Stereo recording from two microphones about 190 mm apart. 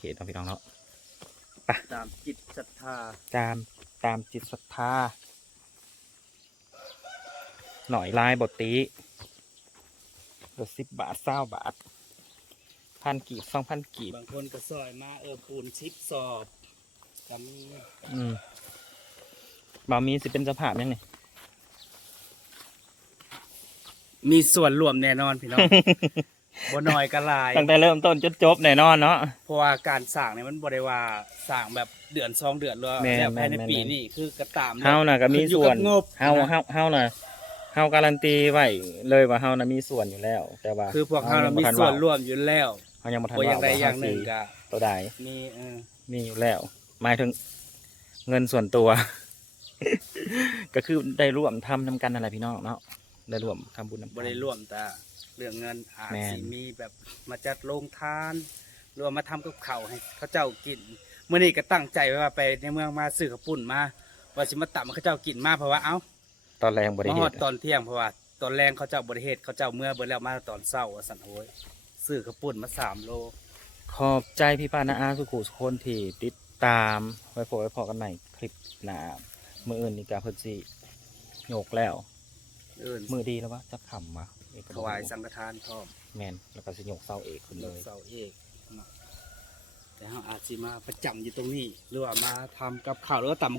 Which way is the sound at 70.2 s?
15° right (ahead or behind).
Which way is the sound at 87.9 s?
30° right (ahead or behind).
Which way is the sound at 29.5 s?
20° right (ahead or behind).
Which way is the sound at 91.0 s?
45° right (ahead or behind).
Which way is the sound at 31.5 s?
25° right (ahead or behind).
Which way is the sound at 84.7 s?
5° right (ahead or behind).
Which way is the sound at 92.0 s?
20° right (ahead or behind).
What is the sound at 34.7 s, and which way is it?
Speech, 5° left (ahead or behind).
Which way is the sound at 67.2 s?
20° right (ahead or behind).